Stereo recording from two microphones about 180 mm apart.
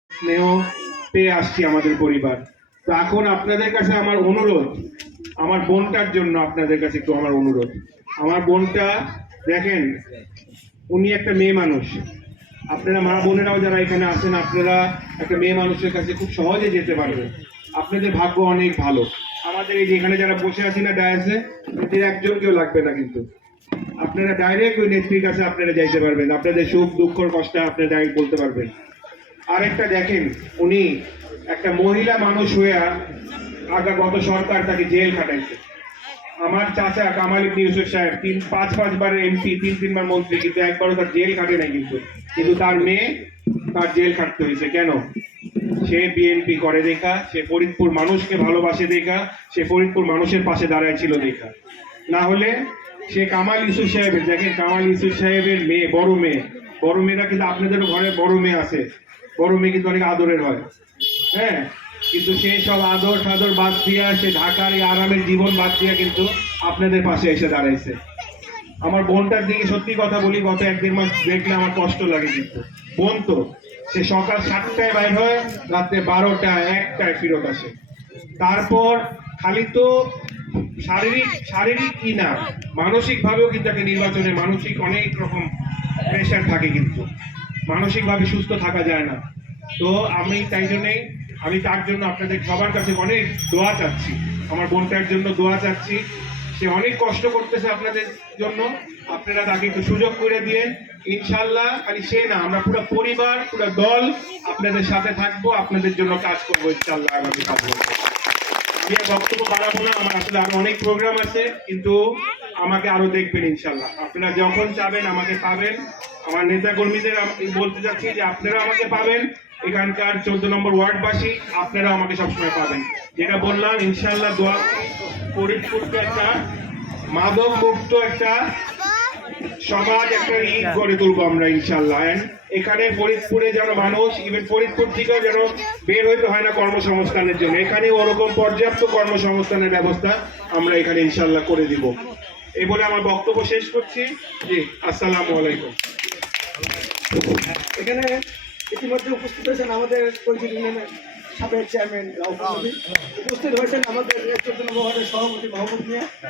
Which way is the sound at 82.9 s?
65° right (ahead or behind).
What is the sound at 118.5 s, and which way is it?
A man's voice, 45° right (ahead or behind).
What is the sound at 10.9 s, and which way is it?
A man's voice, 65° right (ahead or behind).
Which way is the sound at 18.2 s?
65° right (ahead or behind).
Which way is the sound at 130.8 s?
60° right (ahead or behind).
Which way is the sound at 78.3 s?
65° right (ahead or behind).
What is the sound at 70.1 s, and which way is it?
A man's voice, 60° right (ahead or behind).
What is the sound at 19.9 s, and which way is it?
A man's voice, 65° right (ahead or behind).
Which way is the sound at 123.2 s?
60° right (ahead or behind).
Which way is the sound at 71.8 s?
65° right (ahead or behind).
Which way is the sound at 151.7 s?
40° right (ahead or behind).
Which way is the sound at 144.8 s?
60° right (ahead or behind).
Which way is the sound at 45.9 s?
65° right (ahead or behind).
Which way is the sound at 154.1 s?
75° right (ahead or behind).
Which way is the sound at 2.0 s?
60° right (ahead or behind).